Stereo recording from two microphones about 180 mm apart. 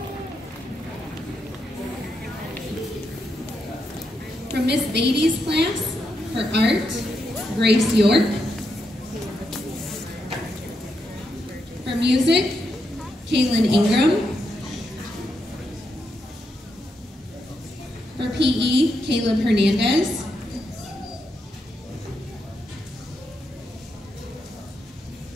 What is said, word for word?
From Miss Beatty's class for art, Grace York. For music, Kaylin Ingram. For P E, Caleb Hernandez.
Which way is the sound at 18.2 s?
75° right (ahead or behind).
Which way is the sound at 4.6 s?
70° right (ahead or behind).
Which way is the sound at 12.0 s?
70° right (ahead or behind).